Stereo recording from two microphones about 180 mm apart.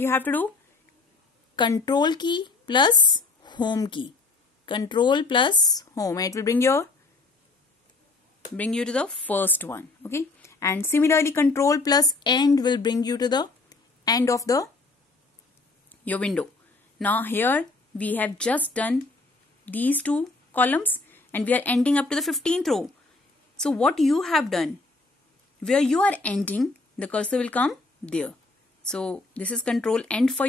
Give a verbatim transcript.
you have to do? Control key plus home key. Control plus home. And it will bring your bring you to the first one. Okay. And similarly, control plus end will bring you to the end of the your window. Now here we have just done these two columns and we are ending up to the fifteenth row. So what you have done, where you are ending, the cursor will come there. So this is control end for you.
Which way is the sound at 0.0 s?
10° left (ahead or behind).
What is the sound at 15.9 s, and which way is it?
A woman's voice, 10° left (ahead or behind).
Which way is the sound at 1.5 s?
25° left (ahead or behind).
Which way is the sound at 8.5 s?
5° left (ahead or behind).